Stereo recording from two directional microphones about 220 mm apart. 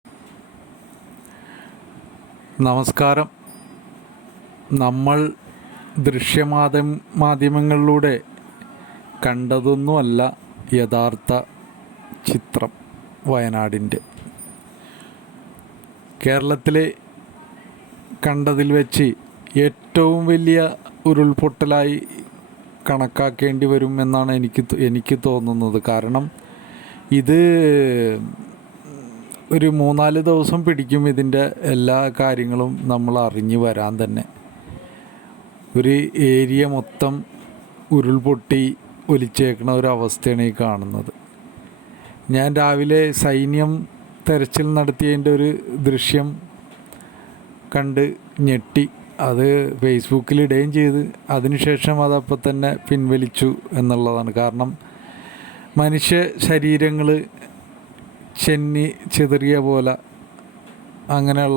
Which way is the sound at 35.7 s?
40° right (ahead or behind).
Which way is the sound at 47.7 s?
40° right (ahead or behind).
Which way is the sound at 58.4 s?
40° right (ahead or behind).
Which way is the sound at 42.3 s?
40° right (ahead or behind).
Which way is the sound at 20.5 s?
40° right (ahead or behind).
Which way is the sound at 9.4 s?
40° right (ahead or behind).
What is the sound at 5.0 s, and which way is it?
A man's voice, 40° right (ahead or behind).